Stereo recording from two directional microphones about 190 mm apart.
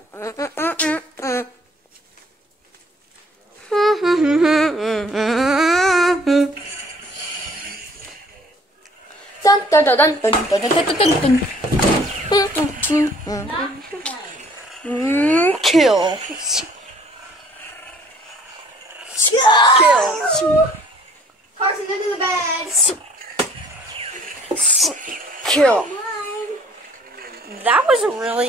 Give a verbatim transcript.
Dun dun dun dun dun dun dun dun. Kill. Kill. Carson, into the bed. Kill. That was a really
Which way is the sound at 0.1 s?
15° left (ahead or behind).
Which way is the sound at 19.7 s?
Centre (ahead or behind).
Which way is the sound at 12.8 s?
15° left (ahead or behind).